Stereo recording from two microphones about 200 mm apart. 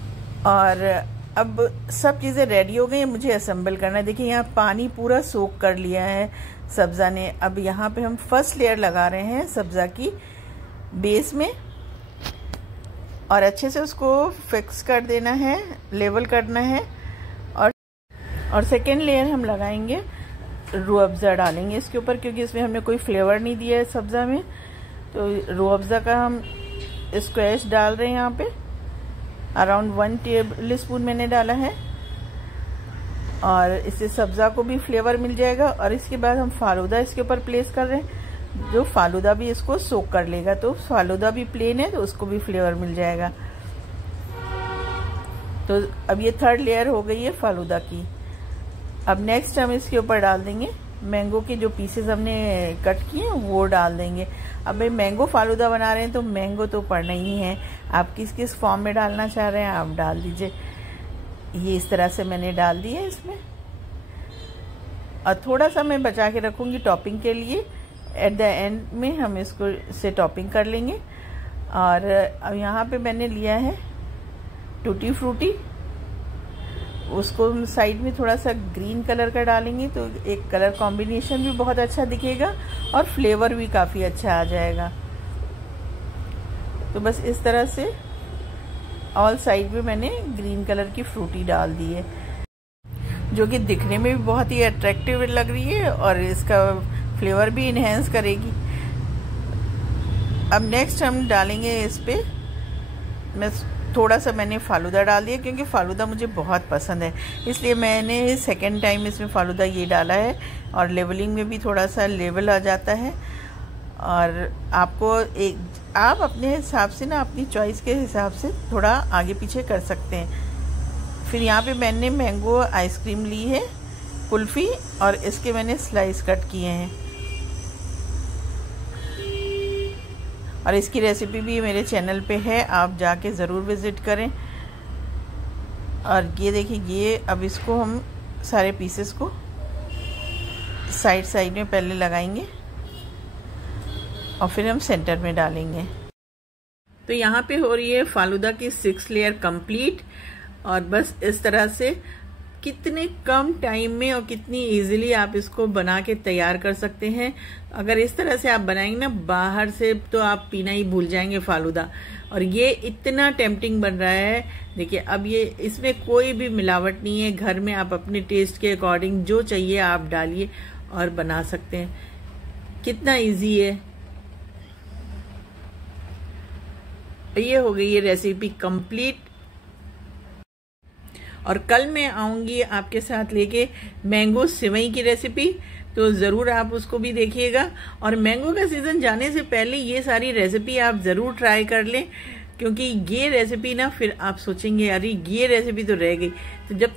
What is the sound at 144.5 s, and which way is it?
A woman's voice, 5° right (ahead or behind).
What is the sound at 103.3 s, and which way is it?
A woman's voice, 5° right (ahead or behind).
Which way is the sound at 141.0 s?
5° right (ahead or behind).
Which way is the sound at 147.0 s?
5° right (ahead or behind).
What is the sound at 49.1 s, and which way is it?
A woman's voice, 10° right (ahead or behind).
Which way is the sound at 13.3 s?
15° right (ahead or behind).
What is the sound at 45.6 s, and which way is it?
A woman's voice, 10° right (ahead or behind).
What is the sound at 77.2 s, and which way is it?
A woman's voice, 10° right (ahead or behind).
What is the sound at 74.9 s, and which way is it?
A woman's voice, 10° right (ahead or behind).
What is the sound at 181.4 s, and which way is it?
A woman's voice, 5° right (ahead or behind).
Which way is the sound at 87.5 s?
10° right (ahead or behind).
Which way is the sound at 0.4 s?
15° right (ahead or behind).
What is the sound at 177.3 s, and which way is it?
A woman's voice, 5° right (ahead or behind).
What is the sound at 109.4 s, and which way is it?
Speech, 5° right (ahead or behind).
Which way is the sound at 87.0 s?
10° right (ahead or behind).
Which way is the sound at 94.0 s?
5° right (ahead or behind).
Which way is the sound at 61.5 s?
10° right (ahead or behind).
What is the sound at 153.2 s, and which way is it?
A woman's voice, 5° right (ahead or behind).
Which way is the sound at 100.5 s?
5° right (ahead or behind).